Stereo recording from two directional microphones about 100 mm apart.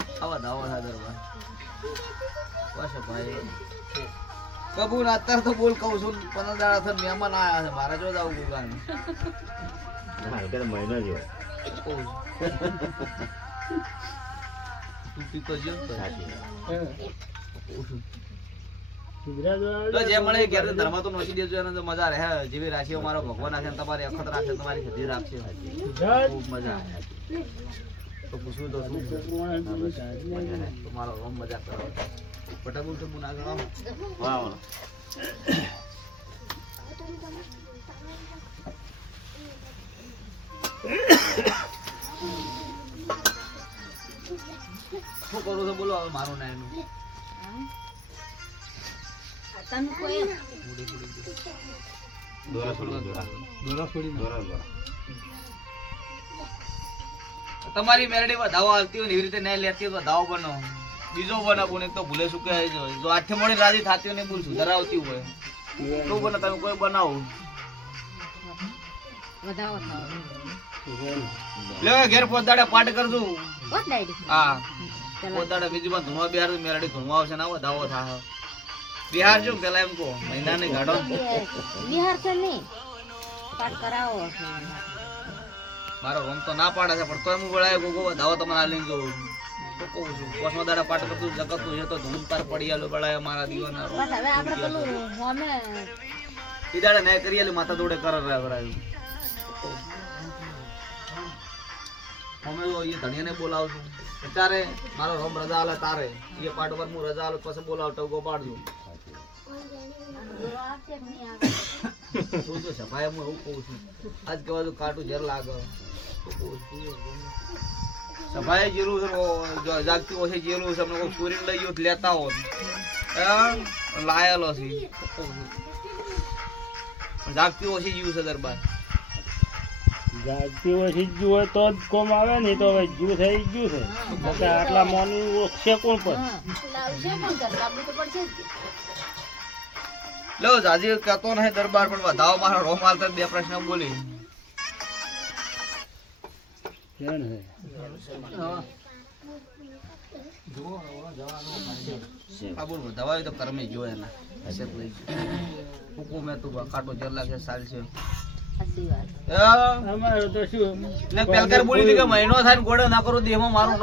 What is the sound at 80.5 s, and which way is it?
Speech, 25° left (ahead or behind).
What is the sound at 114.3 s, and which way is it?
Speech, 15° left (ahead or behind).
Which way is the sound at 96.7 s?
30° left (ahead or behind).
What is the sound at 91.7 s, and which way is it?
Speech, 15° left (ahead or behind).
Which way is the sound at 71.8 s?
30° left (ahead or behind).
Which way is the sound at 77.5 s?
15° left (ahead or behind).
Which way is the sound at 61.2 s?
5° left (ahead or behind).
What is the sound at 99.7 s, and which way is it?
Music, 5° right (ahead or behind).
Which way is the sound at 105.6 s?
35° left (ahead or behind).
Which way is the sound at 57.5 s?
Centre (ahead or behind).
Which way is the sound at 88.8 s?
5° right (ahead or behind).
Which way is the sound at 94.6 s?
Centre (ahead or behind).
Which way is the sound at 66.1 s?
30° left (ahead or behind).